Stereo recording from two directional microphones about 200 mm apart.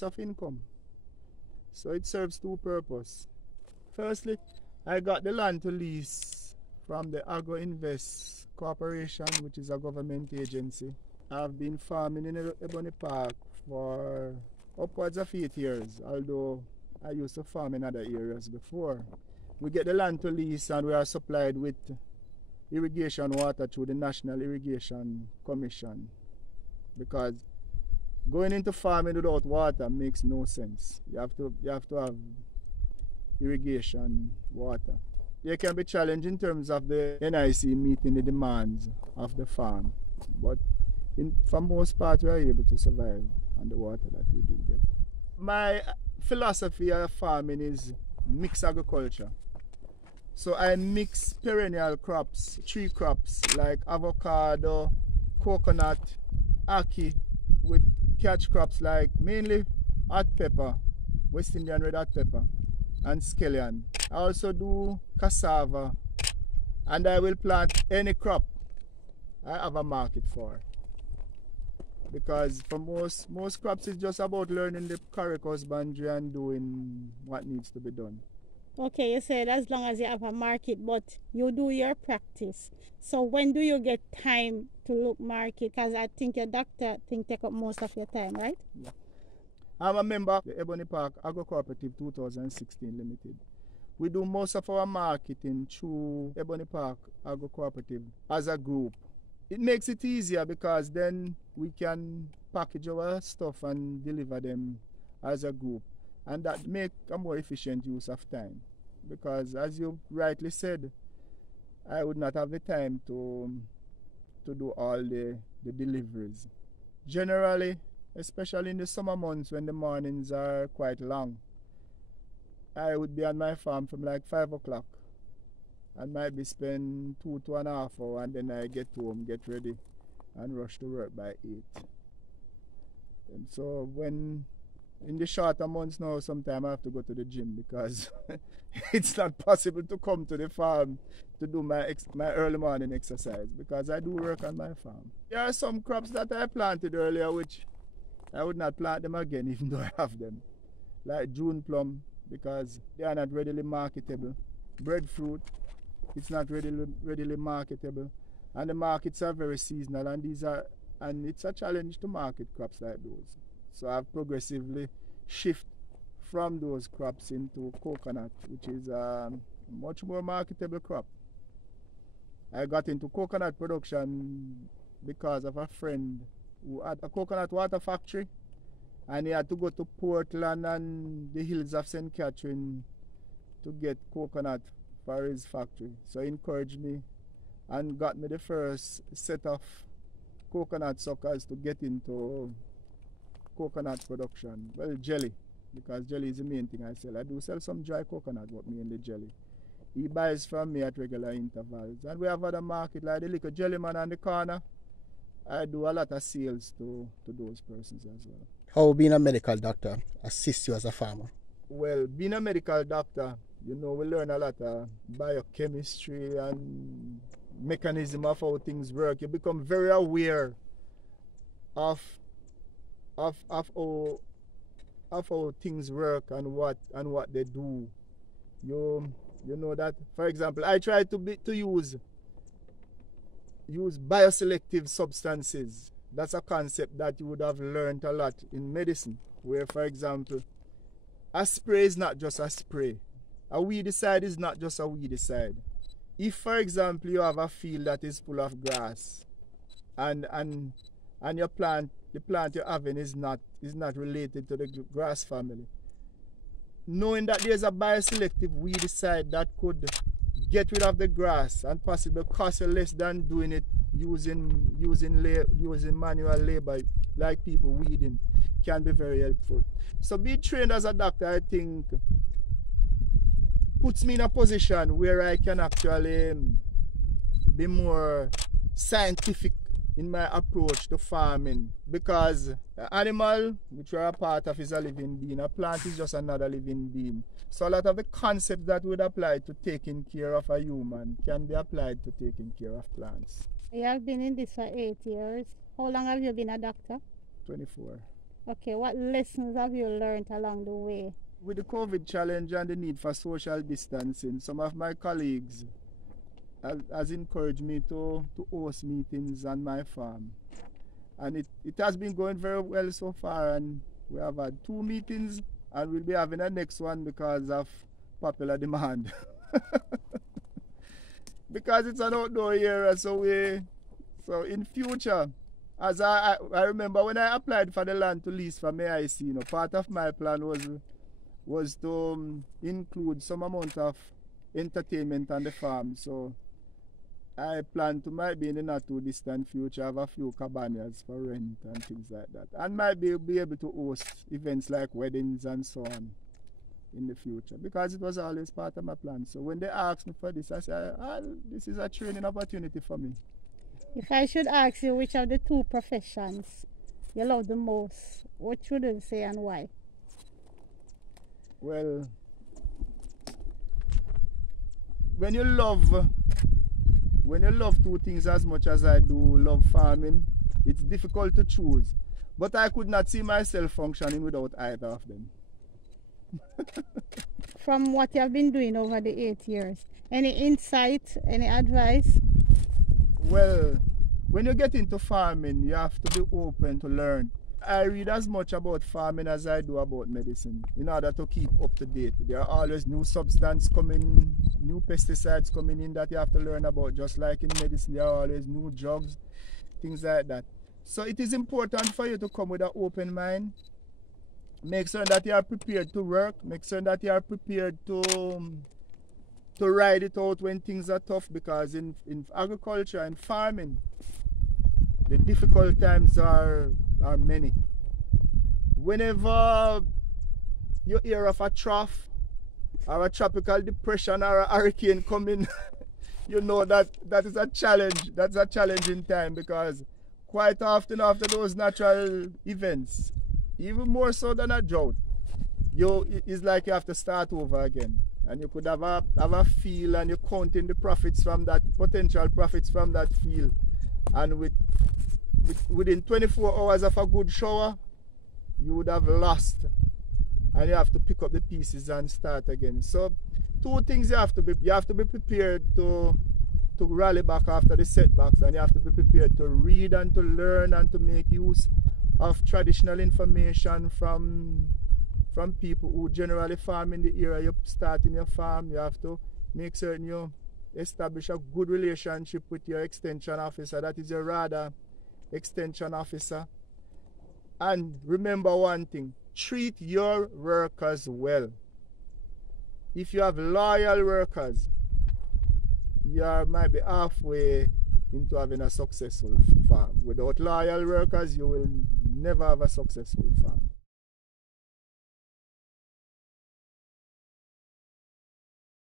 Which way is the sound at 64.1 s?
5° right (ahead or behind).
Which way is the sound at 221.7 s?
5° right (ahead or behind).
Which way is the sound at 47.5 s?
5° right (ahead or behind).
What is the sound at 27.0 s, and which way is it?
Speech, 5° right (ahead or behind).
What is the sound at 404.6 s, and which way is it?
Speech, 5° right (ahead or behind).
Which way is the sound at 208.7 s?
10° left (ahead or behind).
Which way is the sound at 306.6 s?
5° right (ahead or behind).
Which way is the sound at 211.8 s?
5° right (ahead or behind).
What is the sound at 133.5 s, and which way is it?
Speech, 5° right (ahead or behind).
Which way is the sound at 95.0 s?
5° right (ahead or behind).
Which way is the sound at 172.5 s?
5° right (ahead or behind).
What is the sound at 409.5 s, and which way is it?
Speech, 5° right (ahead or behind).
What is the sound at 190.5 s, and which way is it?
Speech, 5° right (ahead or behind).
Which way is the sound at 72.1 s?
5° right (ahead or behind).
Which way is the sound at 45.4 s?
5° right (ahead or behind).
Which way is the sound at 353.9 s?
45° right (ahead or behind).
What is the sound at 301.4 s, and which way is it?
Speech, 10° right (ahead or behind).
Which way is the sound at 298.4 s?
45° right (ahead or behind).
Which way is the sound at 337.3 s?
5° right (ahead or behind).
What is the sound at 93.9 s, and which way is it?
Speech, 5° right (ahead or behind).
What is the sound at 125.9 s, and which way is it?
Speech, 5° right (ahead or behind).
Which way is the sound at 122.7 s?
5° right (ahead or behind).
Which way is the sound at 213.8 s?
5° right (ahead or behind).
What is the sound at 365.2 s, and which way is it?
Speech, 5° right (ahead or behind).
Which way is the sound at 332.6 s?
5° right (ahead or behind).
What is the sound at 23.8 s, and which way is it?
Speech, 5° right (ahead or behind).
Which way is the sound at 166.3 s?
5° right (ahead or behind).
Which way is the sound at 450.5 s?
5° right (ahead or behind).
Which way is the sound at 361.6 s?
5° right (ahead or behind).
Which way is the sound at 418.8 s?
5° right (ahead or behind).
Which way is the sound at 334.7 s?
5° right (ahead or behind).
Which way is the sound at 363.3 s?
5° left (ahead or behind).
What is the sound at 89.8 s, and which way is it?
Speech, 5° right (ahead or behind).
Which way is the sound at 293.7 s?
45° right (ahead or behind).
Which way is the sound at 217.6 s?
5° right (ahead or behind).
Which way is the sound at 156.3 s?
5° right (ahead or behind).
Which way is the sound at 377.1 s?
50° right (ahead or behind).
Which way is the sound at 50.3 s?
5° right (ahead or behind).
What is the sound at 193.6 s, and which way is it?
Speech, 5° right (ahead or behind).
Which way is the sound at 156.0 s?
10° left (ahead or behind).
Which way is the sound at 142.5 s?
5° right (ahead or behind).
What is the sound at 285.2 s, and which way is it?
Speech, 5° right (ahead or behind).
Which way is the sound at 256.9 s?
5° right (ahead or behind).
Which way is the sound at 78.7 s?
35° right (ahead or behind).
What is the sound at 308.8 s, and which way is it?
A man's voice, 5° right (ahead or behind).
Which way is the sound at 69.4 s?
5° right (ahead or behind).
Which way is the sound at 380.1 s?
45° right (ahead or behind).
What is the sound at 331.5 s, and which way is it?
A man's voice, 5° right (ahead or behind).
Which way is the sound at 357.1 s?
50° right (ahead or behind).